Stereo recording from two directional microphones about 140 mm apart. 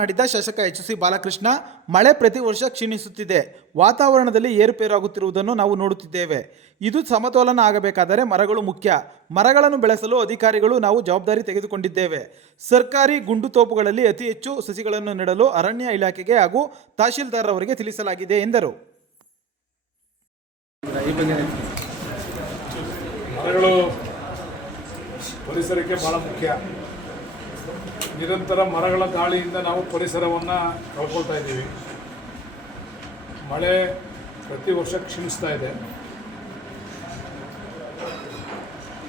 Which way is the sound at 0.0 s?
55° right (ahead or behind).